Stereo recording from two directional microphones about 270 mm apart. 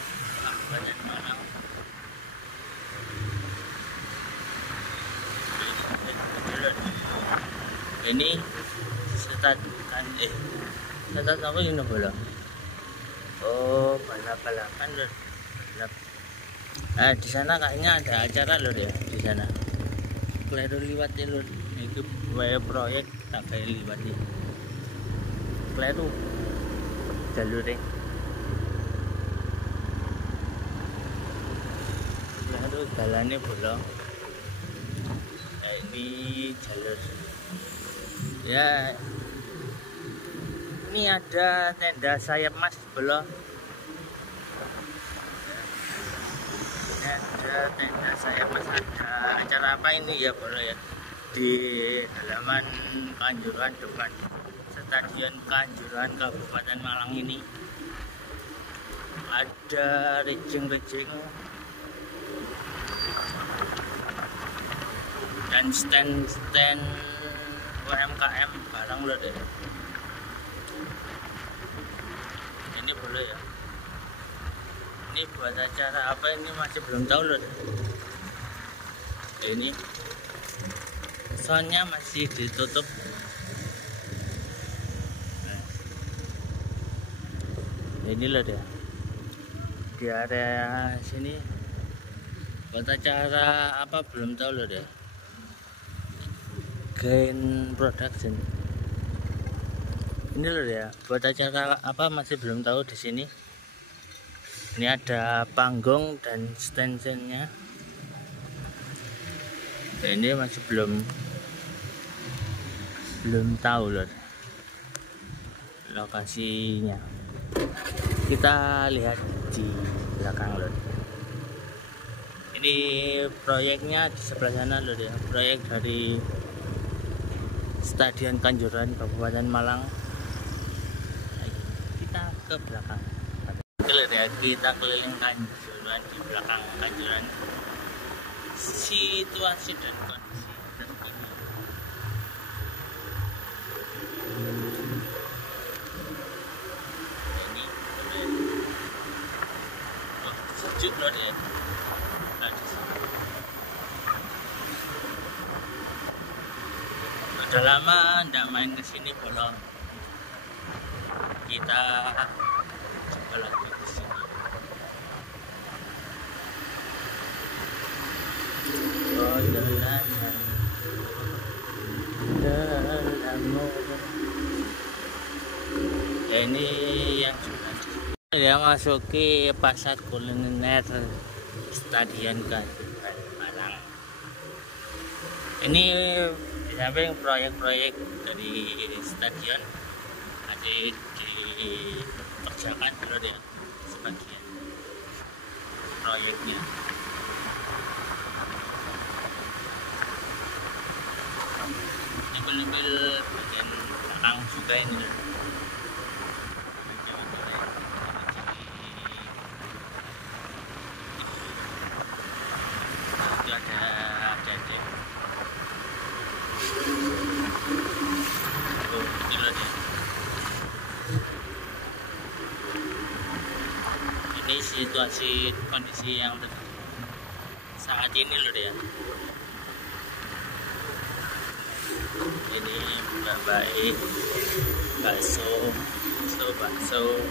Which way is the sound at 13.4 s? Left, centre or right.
Centre.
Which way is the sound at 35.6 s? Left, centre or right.
Left.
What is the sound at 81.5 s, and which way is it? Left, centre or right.
Speech, left.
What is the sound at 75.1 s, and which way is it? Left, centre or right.
Speech, centre.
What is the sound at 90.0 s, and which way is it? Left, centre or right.
Speech, centre.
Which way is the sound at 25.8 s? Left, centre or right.
Centre.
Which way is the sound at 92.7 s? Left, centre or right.
Left.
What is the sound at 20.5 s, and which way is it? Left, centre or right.
Speech, left.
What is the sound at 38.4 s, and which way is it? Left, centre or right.
Speech, centre.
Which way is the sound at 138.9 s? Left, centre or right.
Left.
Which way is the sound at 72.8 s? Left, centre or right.
Centre.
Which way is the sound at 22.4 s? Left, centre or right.
Centre.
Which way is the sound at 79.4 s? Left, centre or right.
Centre.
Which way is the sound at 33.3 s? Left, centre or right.
Left.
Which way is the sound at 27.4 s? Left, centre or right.
Centre.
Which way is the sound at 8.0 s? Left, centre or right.
Left.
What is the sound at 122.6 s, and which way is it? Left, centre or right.
Speech, left.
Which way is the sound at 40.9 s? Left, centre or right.
Centre.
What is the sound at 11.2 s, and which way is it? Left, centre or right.
Speech, centre.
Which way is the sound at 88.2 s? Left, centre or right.
Centre.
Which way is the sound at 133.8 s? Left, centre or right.
Centre.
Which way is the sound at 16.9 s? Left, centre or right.
Centre.